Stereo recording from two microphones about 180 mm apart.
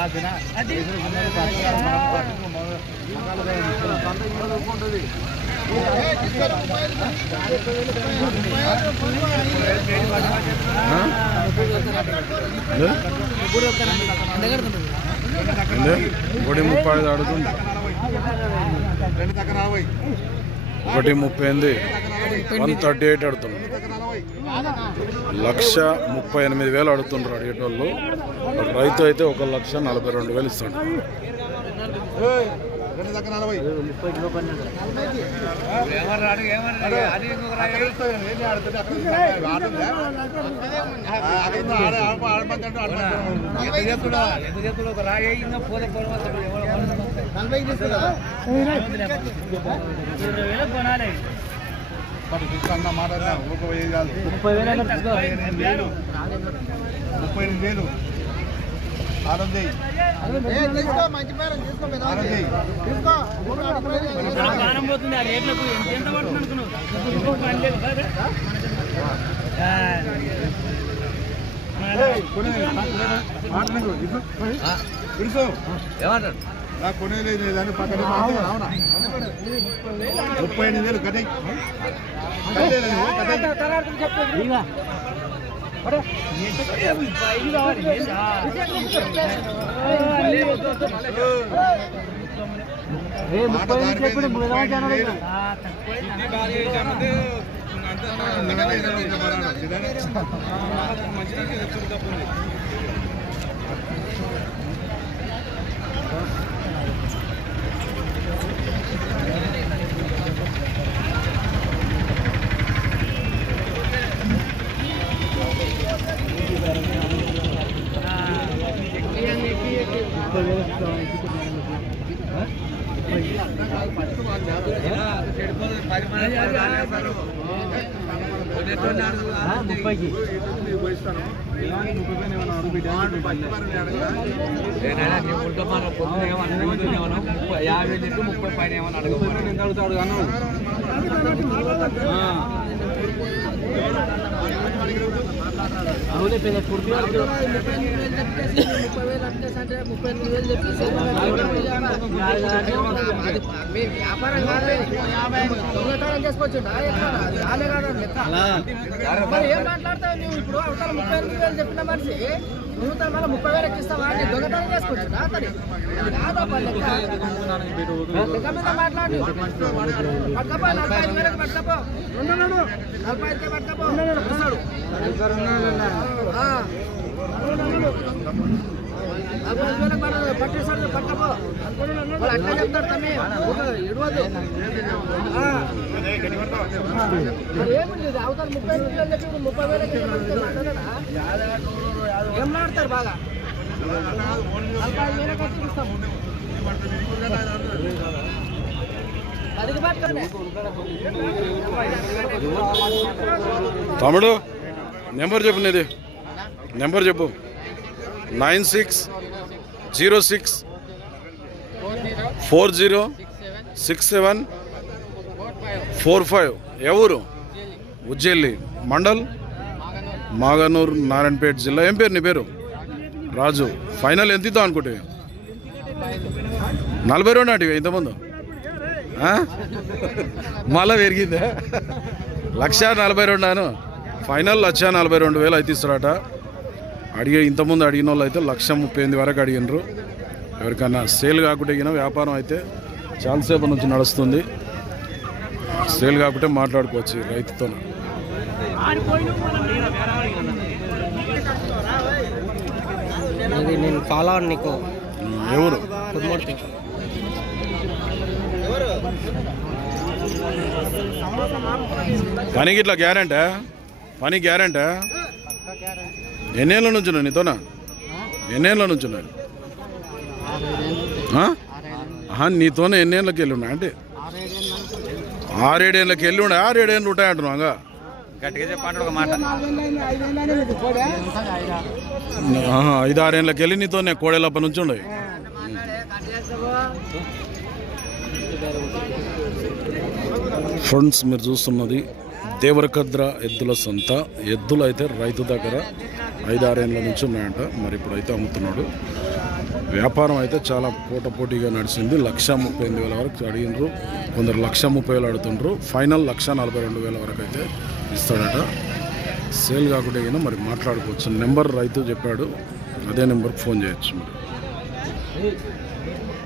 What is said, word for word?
ఒకటి ముప్పై ఐదు అడుగుతుంది, ఒకటి ముప్పై ఎనిమిది వన్ థర్టీ ఎయిట్ అడుగుతుంది. లక్ష ముప్పై ఎనిమిది వేలు అడుగుతుండ్రు అడిగేటోళ్ళు. రైతు అయితే ఒక లక్ష నలభై రెండు వేలు ఇస్తాడు. ముప్పై వేలు ముప్పై ఎనిమిది వేలు ఆరోగ్య పోతుంది. ఆ రేట్లకు ఎంత పడుతుంది అనుకున్నావు? ఏమంటారు కొనేది దాన్ని పక్కన ముప్పై ఎనిమిది వేలు కట్టాయి ముప్పైకి యాభై లీటర్ ముప్పై పైన ఏమన్నా అడుగుతాడు కాను. అవునే పెద్ద కుర్తి ముప్పై వేలు అంటే ముప్పై ఎనిమిది వేలు చెప్పేసి వ్యాపారం కాదు, దొంగతనం చేసుకోవచ్చు. రాలే కాదు మరి ఏం మాట్లాడతావు నువ్వు? ఇప్పుడు అవతల ముప్పై ఎనిమిది వేలు చెప్పిన మనిషి నువ్వు మళ్ళీ ముప్పై వేలు ఎక్కిస్తావా? దొంగతనం చేసుకోవచ్చు అతని కాదప్ప లెక్క లెక్క మీద మాట్లాడు. పట్టుకపో నలభై ఐదు వేలకు పట్టుకపో, నలభై ఐదుకే పట్టుకపో. అట్లా చెప్తారు తమ్మి ఇడవదు ఏముంది అవతల ముప్పై నిమిషాలు చెప్పి ముప్పై వేలకి ఏం మాడతారు బాగా నలభై వేలకు వచ్చి ఇస్తాము తమ్ముడు నెంబర్ చెప్పు నీది నెంబర్ చెప్పు nine six zero six four zero six seven four five ఎవరు ఉజ్జయిల్లి మండల్ మాగనూరు నారాయణపేట జిల్లా. ఏం పేరు నీ పేరు? రాజు. ఫైనల్ ఎంత ఇద్దాం అనుకుంటే? నలభై రెండు నాటివి ఇంతకుముందు మళ్ళా పెరిగిందే లక్ష నలభై రెండు అను ఫైనల్ లక్ష నలభై రెండు వేలు అయితే ఇస్తారట. అడిగే ఇంతకుముందు అడిగిన వాళ్ళు అయితే లక్ష ముప్పై ఎనిమిది వరకు అడిగినరు. ఎవరికన్నా సేల్ కాకుంటే గిన వ్యాపారం అయితే చాలాసేపు నుంచి నడుస్తుంది. సేల్ కాకుంటే మాట్లాడుకోవచ్చు రైతుతో. నేను ఫాలో నీకు ఎవరు పనికి ఇట్లా గ్యారెంటా? పని గ్యారెంటా? ఎన్నేళ్ళ నుంచి నీతోనా? ఎన్నేళ్ళ నుంచి నీతోనే ఎన్నేళ్ళకి వెళ్ళి ఉన్నా అంటే ఆరేడేళ్ళకి వెళ్ళి ఉండే ఆరేడేళ్ళు ఉంటాయి అంటున్నాగా. ఐదు ఆరేళ్ళకి వెళ్ళి నీతోనే కోడేళ్ళప్ప నుంచి ఉండే. ఫ్రెండ్స్ మీరు చూస్తున్నది దేవరకద్ర ఎద్దుల సంత. ఎద్దులు అయితే రైతు దగ్గర ఐదు ఆరేళ్ళ నుంచి ఉన్నాయంట. మరి ఇప్పుడు అయితే అమ్ముతున్నాడు. వ్యాపారం అయితే చాలా పోటాపోటీగా నడిచింది. లక్ష ముప్పై ఎనిమిది వేల వరకు అడిగినరు. కొందరు లక్ష ముప్పై వేలు అడుగుతుండ్రు. ఫైనల్ లక్ష నలభై రెండు వేల వరకు అయితే ఇస్తాడట. సేల్ కాకుండా అయినా మరి మాట్లాడుకోవచ్చు. నెంబర్ రైతు చెప్పాడు, అదే నెంబర్కి ఫోన్ చేయొచ్చు మరి.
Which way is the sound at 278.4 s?
20° left (ahead or behind).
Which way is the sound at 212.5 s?
Centre (ahead or behind).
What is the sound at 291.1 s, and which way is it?
Speech, 10° right (ahead or behind).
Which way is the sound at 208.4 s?
Centre (ahead or behind).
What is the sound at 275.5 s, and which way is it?
A man's voice, centre (ahead or behind).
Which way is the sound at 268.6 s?
5° left (ahead or behind).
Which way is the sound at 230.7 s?
10° left (ahead or behind).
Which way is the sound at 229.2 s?
5° left (ahead or behind).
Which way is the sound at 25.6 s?
5° right (ahead or behind).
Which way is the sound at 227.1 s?
Centre (ahead or behind).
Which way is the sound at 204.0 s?
5° left (ahead or behind).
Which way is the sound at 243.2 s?
20° left (ahead or behind).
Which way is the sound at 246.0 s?
Centre (ahead or behind).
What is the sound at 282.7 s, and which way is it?
A man's voice, centre (ahead or behind).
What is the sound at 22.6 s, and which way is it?
A man's voice, 5° right (ahead or behind).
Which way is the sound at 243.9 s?
10° left (ahead or behind).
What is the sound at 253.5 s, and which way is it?
Speech, 65° left (ahead or behind).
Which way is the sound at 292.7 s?
60° right (ahead or behind).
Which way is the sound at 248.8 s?
40° right (ahead or behind).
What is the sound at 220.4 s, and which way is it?
A man's voice, centre (ahead or behind).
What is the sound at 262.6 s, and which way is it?
A man's voice, centre (ahead or behind).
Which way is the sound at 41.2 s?
45° left (ahead or behind).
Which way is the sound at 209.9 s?
Centre (ahead or behind).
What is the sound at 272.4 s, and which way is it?
A man's voice, centre (ahead or behind).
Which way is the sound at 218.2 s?
Centre (ahead or behind).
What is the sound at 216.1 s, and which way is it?
A man's voice, centre (ahead or behind).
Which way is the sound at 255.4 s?
5° right (ahead or behind).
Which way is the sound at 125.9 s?
70° left (ahead or behind).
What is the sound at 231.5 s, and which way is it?
A man's voice, 10° left (ahead or behind).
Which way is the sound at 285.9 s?
35° right (ahead or behind).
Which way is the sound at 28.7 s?
Centre (ahead or behind).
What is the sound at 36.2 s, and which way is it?
Speech, 60° left (ahead or behind).